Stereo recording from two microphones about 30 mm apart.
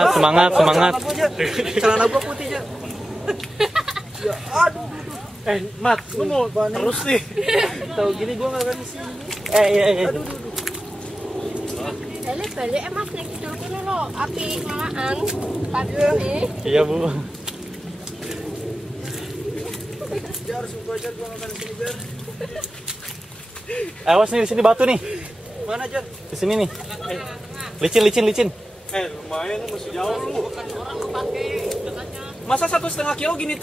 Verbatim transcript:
Semangat, semangat. Celana gua putih aja. Ya, aduh, aduh. Eh, Mat, lu mau terus nih. Tahu gini gua enggak akan di sini. Eh, iya, iya. Aduh, aduh. Balik-balik emas nek kidul kono lho, api ngalaan. Padune. Iya, Bu. Ya harus gua aja gua enggak akan di sini, Ber. Awas nih, di sini batu nih. Mana, Jan? Di sini nih. Eh, licin, licin, licin. Eh, lumayan masih jauh lu. Masa satu setengah kilo gini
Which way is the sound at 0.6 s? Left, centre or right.
Centre.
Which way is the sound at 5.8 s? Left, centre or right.
Centre.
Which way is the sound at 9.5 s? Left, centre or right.
Centre.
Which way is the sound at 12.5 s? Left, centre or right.
Right.